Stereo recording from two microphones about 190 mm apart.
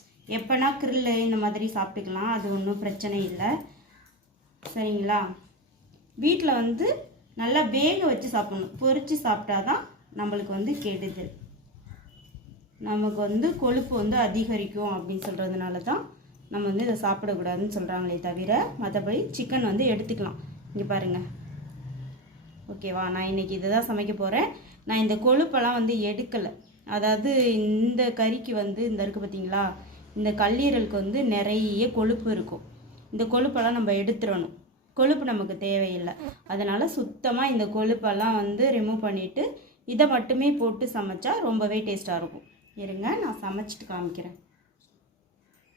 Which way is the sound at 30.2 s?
50° right (ahead or behind).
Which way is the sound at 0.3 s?
50° right (ahead or behind).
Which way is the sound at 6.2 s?
50° right (ahead or behind).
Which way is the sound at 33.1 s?
45° right (ahead or behind).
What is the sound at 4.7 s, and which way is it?
A woman's voice, 50° right (ahead or behind).